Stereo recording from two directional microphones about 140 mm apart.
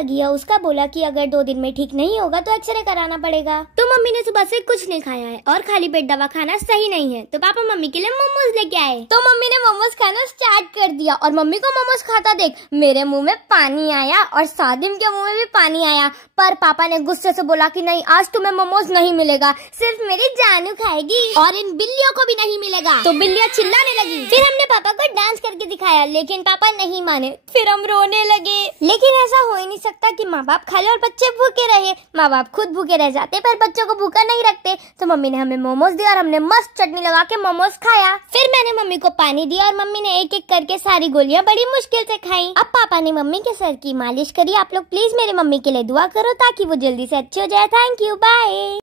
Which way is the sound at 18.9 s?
30° right (ahead or behind).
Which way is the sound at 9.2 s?
35° right (ahead or behind).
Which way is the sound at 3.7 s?
55° right (ahead or behind).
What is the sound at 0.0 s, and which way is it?
A woman's voice, 40° right (ahead or behind).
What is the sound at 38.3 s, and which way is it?
A child's voice, 50° right (ahead or behind).